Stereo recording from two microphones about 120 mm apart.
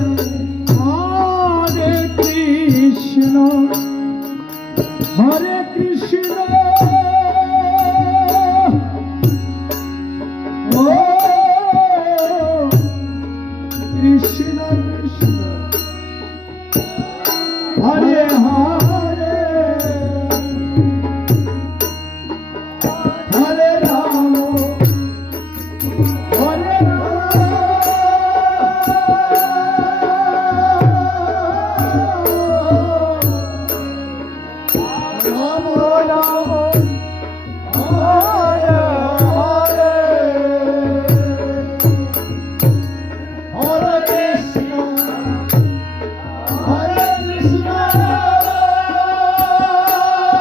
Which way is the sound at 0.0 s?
30° left (ahead or behind).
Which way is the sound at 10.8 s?
25° left (ahead or behind).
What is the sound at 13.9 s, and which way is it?
Music, 35° left (ahead or behind).